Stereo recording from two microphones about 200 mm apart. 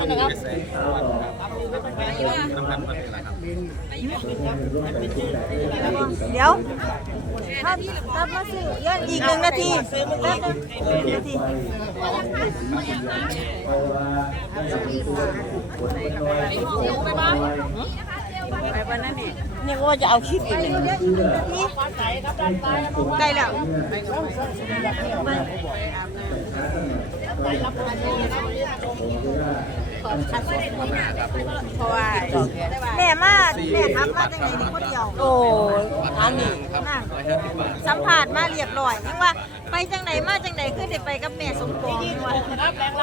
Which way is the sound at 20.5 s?
15° right (ahead or behind).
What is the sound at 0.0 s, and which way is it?
Speech, 25° left (ahead or behind).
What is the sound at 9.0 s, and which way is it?
Speech, 5° left (ahead or behind).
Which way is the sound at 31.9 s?
10° left (ahead or behind).